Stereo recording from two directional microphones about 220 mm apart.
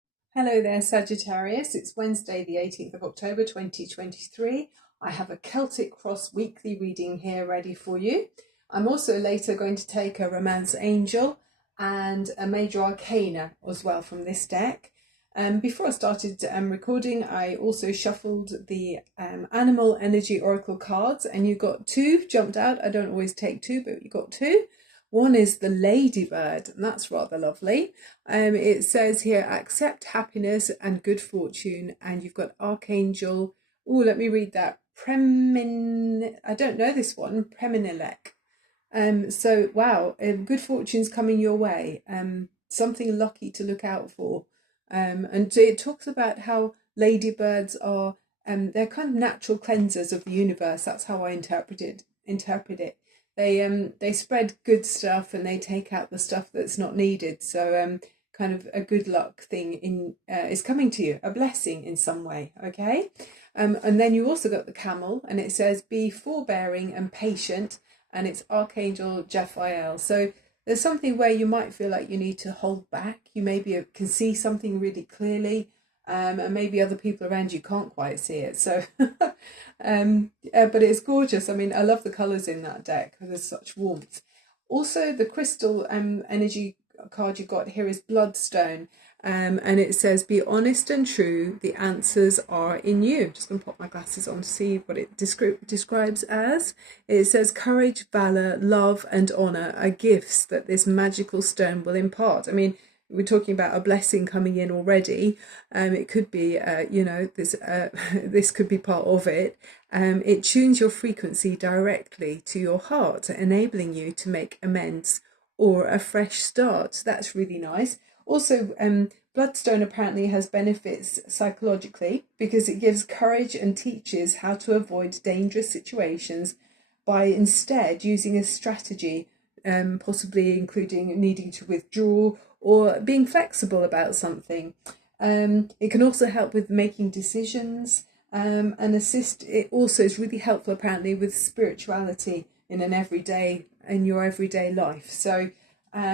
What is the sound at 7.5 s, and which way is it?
Speech, 45° right (ahead or behind).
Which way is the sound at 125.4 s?
50° right (ahead or behind).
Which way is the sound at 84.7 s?
45° right (ahead or behind).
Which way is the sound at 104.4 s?
50° right (ahead or behind).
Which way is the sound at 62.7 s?
45° right (ahead or behind).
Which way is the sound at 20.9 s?
45° right (ahead or behind).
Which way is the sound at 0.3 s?
45° right (ahead or behind).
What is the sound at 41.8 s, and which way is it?
Speech, 40° right (ahead or behind).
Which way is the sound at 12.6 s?
50° right (ahead or behind).